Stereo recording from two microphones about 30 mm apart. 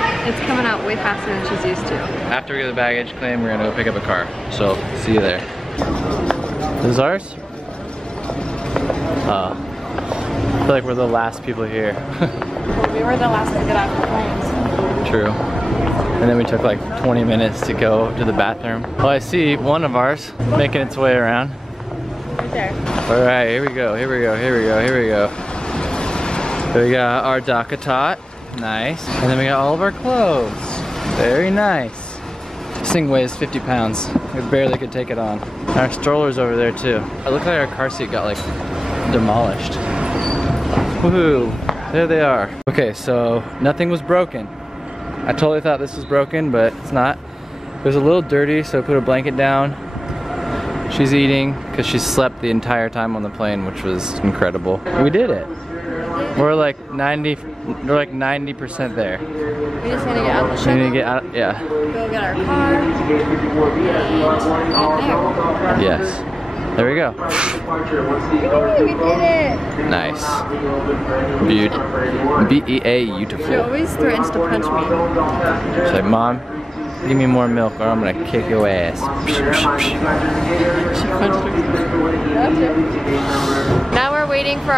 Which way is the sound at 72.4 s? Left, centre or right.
Centre.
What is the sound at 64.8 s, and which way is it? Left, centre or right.
Speech, centre.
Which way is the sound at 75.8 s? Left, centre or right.
Centre.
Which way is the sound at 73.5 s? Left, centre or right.
Centre.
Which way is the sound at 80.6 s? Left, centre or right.
Centre.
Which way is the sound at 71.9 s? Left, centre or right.
Centre.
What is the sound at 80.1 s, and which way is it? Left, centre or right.
Speech, centre.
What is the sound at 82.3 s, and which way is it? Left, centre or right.
Speech, centre.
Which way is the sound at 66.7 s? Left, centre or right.
Right.